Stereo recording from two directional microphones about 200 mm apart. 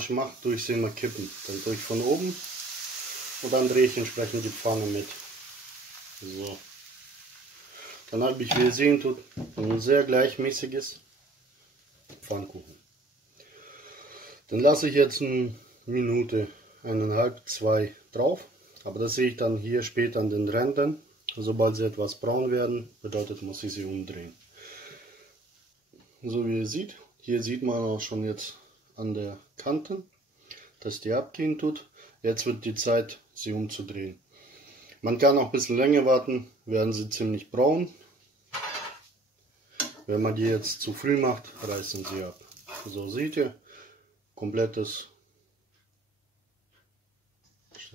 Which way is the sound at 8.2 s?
45° right (ahead or behind).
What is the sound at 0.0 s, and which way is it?
Speech, 45° right (ahead or behind).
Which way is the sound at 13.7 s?
45° right (ahead or behind).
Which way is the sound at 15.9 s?
45° right (ahead or behind).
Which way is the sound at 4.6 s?
40° right (ahead or behind).